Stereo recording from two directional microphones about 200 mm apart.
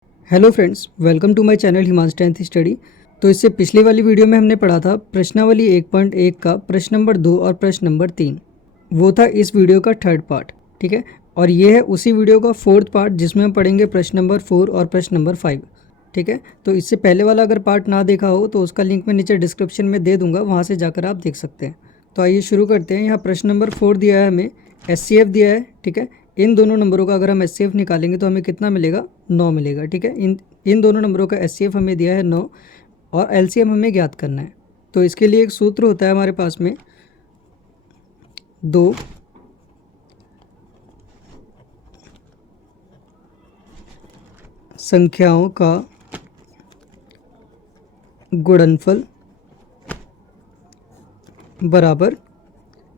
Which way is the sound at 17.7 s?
45° left (ahead or behind).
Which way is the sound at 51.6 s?
50° left (ahead or behind).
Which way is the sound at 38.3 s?
55° left (ahead or behind).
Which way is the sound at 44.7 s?
55° left (ahead or behind).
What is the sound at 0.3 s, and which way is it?
Speech, 45° left (ahead or behind).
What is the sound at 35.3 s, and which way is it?
Speech, 45° left (ahead or behind).